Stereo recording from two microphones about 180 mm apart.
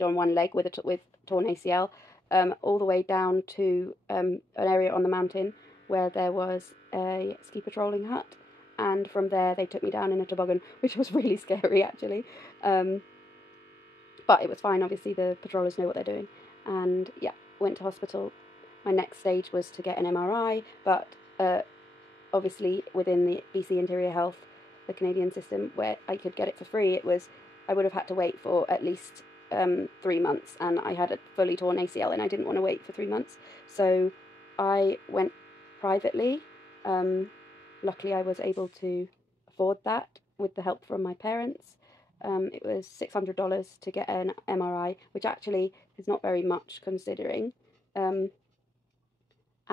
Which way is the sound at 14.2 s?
20° left (ahead or behind).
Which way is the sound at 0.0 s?
20° left (ahead or behind).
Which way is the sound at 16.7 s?
20° left (ahead or behind).